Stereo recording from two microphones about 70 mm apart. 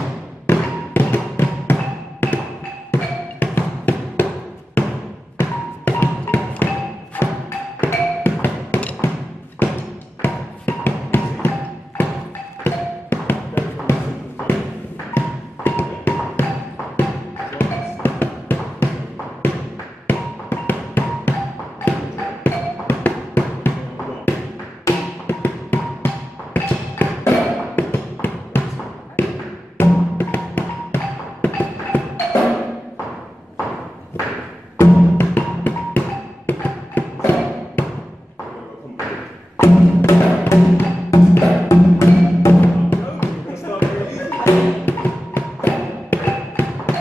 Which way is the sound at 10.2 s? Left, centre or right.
Left.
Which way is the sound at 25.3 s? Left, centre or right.
Left.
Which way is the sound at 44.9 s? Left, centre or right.
Left.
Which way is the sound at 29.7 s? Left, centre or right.
Left.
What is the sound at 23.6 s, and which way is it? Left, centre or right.
Music, left.